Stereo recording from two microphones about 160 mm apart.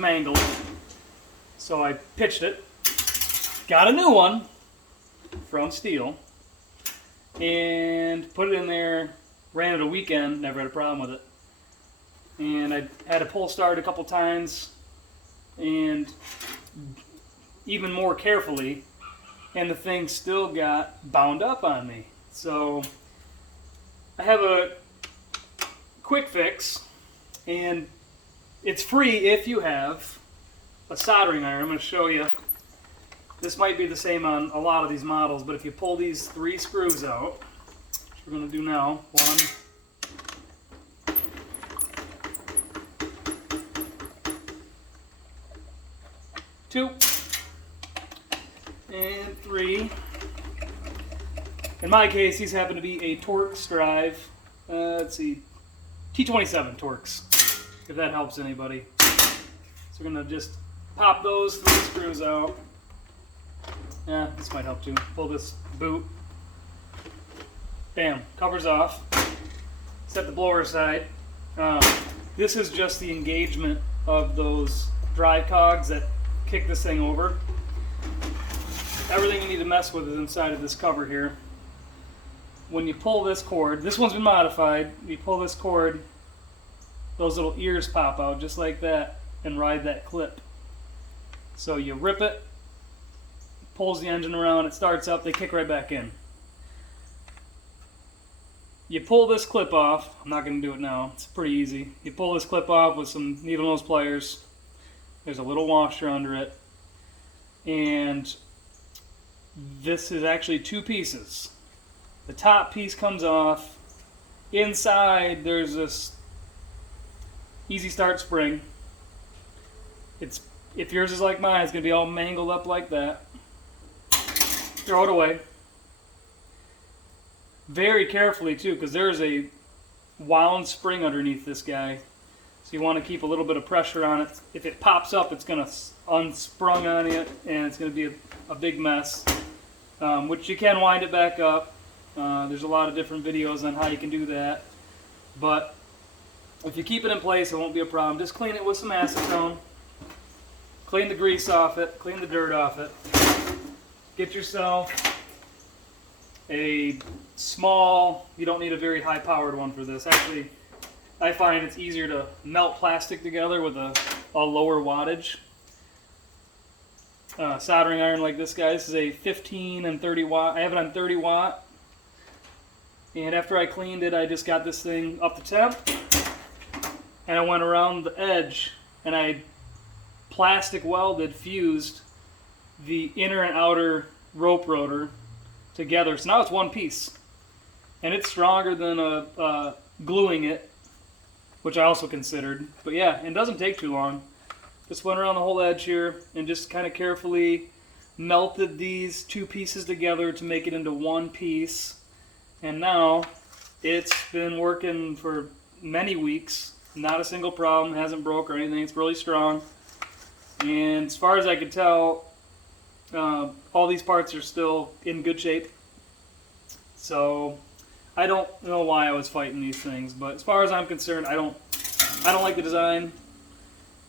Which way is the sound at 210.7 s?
40° right (ahead or behind).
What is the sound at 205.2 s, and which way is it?
Speech, 25° right (ahead or behind).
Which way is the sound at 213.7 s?
40° right (ahead or behind).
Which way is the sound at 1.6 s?
55° right (ahead or behind).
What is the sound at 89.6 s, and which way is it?
Speech, 45° right (ahead or behind).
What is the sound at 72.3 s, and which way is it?
Speech, 50° right (ahead or behind).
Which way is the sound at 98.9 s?
45° right (ahead or behind).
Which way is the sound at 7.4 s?
55° right (ahead or behind).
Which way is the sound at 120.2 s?
45° right (ahead or behind).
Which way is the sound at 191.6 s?
40° right (ahead or behind).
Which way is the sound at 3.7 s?
50° right (ahead or behind).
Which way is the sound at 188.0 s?
40° right (ahead or behind).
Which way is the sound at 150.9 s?
45° right (ahead or behind).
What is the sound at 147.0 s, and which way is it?
Speech, 40° right (ahead or behind).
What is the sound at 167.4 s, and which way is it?
Speech, 45° right (ahead or behind).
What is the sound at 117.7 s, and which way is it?
Speech, 40° right (ahead or behind).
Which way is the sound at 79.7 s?
50° right (ahead or behind).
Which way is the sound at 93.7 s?
40° right (ahead or behind).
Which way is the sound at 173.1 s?
55° right (ahead or behind).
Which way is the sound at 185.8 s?
45° right (ahead or behind).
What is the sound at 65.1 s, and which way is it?
Speech, 55° right (ahead or behind).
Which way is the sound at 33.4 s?
50° right (ahead or behind).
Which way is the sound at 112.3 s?
45° right (ahead or behind).